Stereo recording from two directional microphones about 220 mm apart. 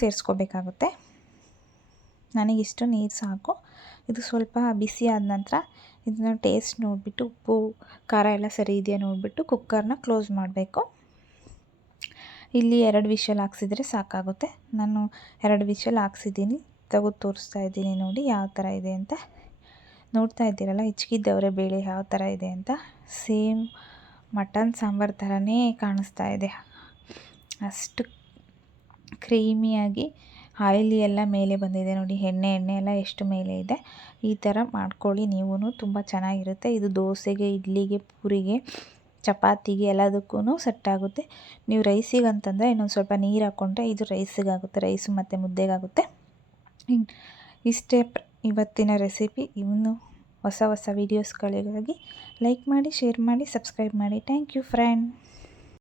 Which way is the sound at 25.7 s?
5° left (ahead or behind).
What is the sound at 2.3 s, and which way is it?
Speech, 10° left (ahead or behind).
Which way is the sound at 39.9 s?
5° left (ahead or behind).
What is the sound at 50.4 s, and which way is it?
Speech, 15° left (ahead or behind).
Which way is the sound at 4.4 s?
10° left (ahead or behind).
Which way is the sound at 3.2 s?
20° left (ahead or behind).